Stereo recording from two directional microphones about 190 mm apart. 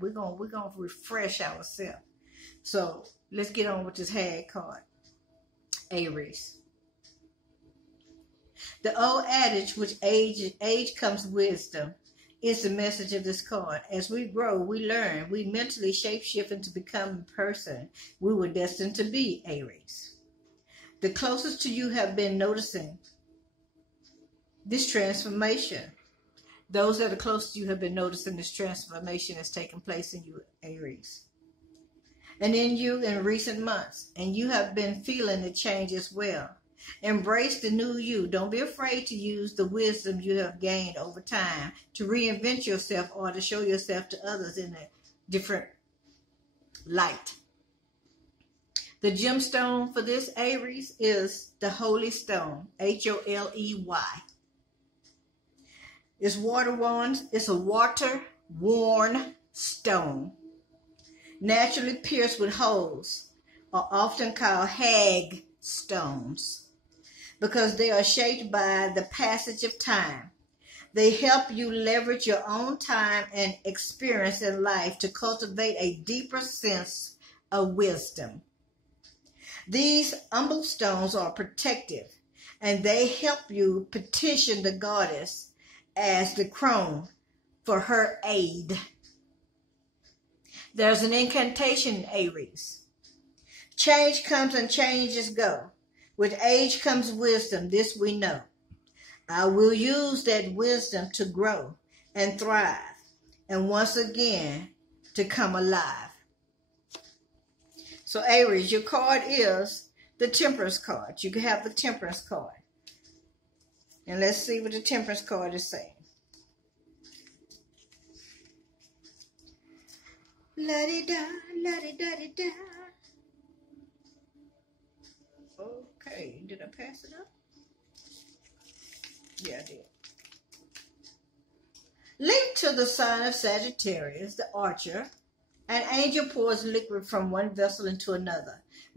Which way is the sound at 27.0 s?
10° right (ahead or behind).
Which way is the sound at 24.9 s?
5° right (ahead or behind).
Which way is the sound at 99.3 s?
5° right (ahead or behind).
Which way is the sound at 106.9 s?
35° left (ahead or behind).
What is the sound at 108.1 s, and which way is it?
Speech, 10° right (ahead or behind).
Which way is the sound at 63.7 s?
5° right (ahead or behind).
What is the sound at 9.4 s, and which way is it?
Speech, 10° right (ahead or behind).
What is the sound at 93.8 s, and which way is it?
Speech, 10° right (ahead or behind).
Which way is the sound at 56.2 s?
10° right (ahead or behind).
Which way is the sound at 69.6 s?
5° right (ahead or behind).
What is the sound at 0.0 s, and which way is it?
Speech, 15° right (ahead or behind).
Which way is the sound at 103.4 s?
5° right (ahead or behind).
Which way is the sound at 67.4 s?
5° right (ahead or behind).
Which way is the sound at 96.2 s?
5° right (ahead or behind).